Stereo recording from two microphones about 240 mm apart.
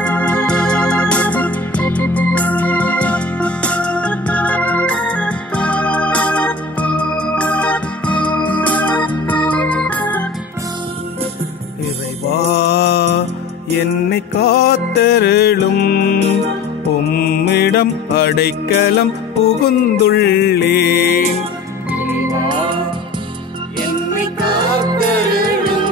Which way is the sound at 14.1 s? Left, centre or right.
Left.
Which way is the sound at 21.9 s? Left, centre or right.
Centre.